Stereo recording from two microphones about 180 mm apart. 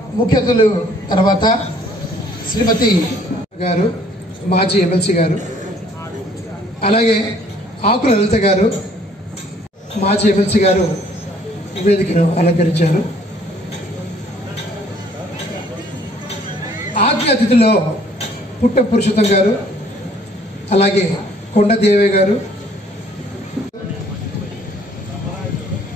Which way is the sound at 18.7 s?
40° left (ahead or behind).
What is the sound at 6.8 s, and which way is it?
A man's voice, 35° left (ahead or behind).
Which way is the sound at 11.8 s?
40° left (ahead or behind).